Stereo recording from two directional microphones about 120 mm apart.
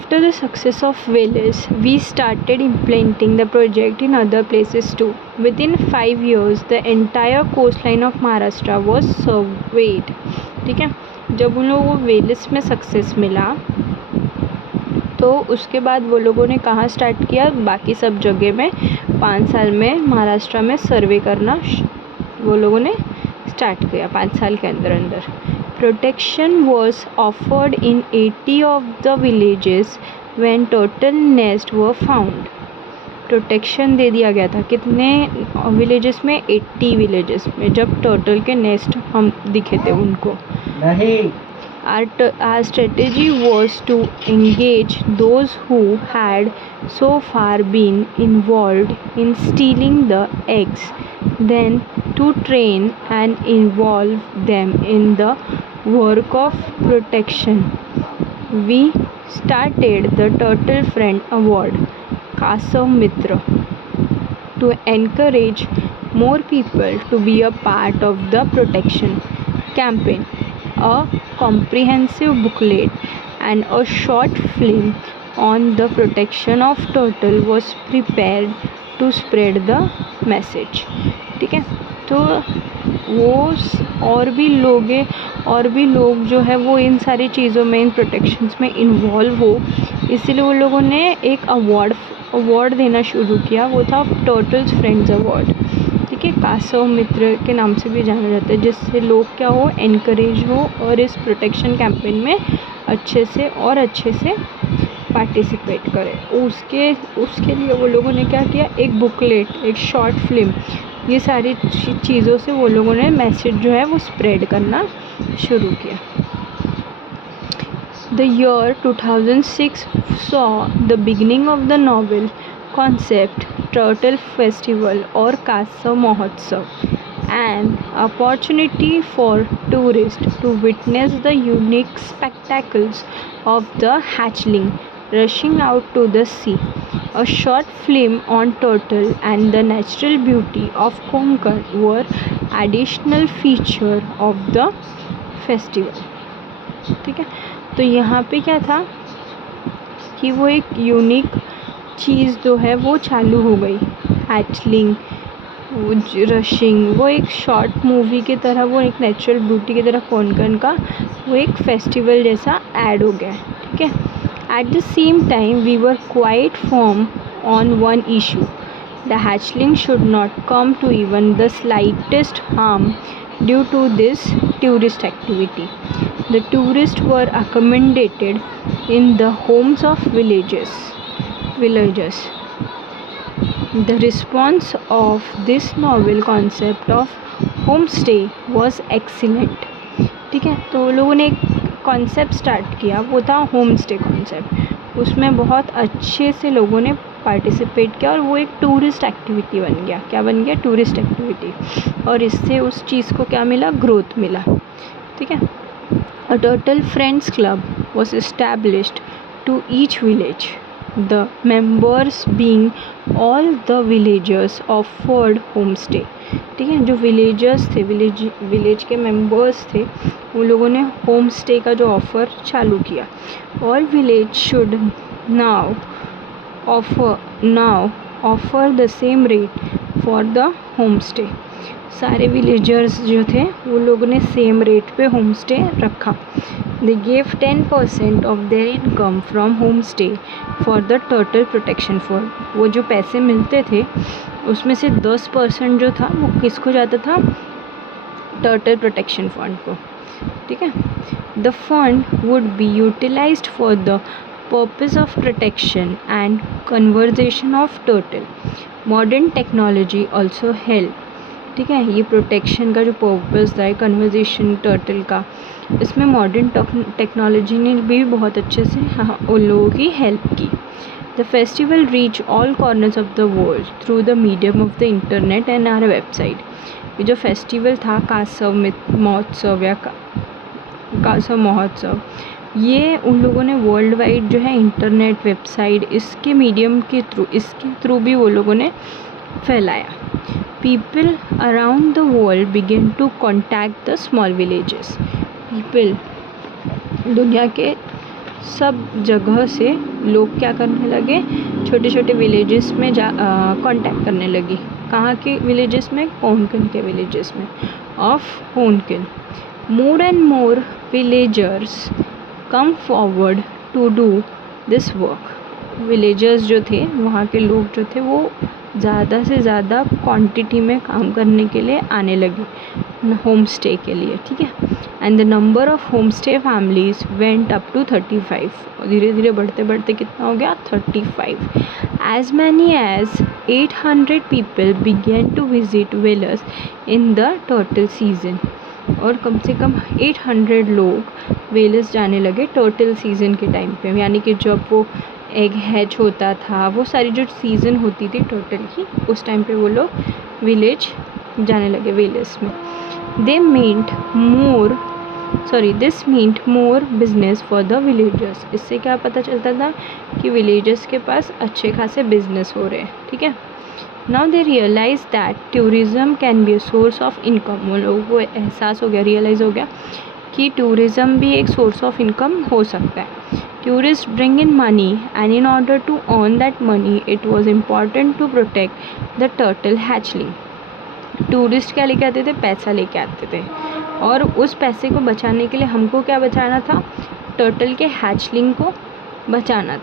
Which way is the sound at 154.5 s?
90° right.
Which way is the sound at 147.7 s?
90° right.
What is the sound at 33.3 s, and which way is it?
Speech, 90° right.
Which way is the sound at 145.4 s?
90° right.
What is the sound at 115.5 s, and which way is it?
Speech, 90° right.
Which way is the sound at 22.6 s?
75° right (ahead or behind).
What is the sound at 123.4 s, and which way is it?
Speech, 90° right.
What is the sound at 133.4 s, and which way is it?
Speech, 90° right.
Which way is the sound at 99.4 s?
90° right.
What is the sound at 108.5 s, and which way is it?
Speech, 90° right.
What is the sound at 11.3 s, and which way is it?
Speech, 70° right (ahead or behind).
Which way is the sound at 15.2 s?
65° right (ahead or behind).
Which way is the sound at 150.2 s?
90° right.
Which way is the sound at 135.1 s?
90° right.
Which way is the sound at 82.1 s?
65° right (ahead or behind).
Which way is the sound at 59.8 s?
90° right.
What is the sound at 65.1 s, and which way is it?
Speech, 90° right.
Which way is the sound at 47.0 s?
90° right.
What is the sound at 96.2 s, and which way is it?
Speech, 90° right.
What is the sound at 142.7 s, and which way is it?
Speech, 90° right.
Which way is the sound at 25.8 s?
90° right.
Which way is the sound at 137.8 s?
90° right.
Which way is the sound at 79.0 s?
90° right.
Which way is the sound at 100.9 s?
90° right.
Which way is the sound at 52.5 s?
90° right.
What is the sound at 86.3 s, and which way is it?
A woman's voice, 90° right.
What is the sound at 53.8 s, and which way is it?
Speech, 90° right.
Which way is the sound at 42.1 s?
90° right.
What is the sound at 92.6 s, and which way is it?
Speech, 90° right.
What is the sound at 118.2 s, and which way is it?
Speech, 90° right.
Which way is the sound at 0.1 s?
90° right.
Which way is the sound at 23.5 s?
90° right.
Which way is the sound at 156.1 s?
90° right.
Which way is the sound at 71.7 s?
90° right.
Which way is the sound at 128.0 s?
90° right.